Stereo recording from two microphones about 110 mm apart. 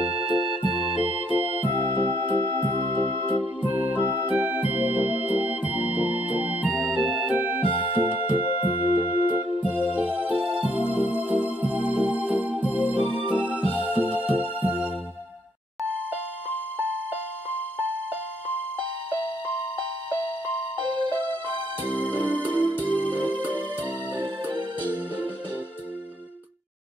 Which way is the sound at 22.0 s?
15° right (ahead or behind).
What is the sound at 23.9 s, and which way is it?
Music, 45° right (ahead or behind).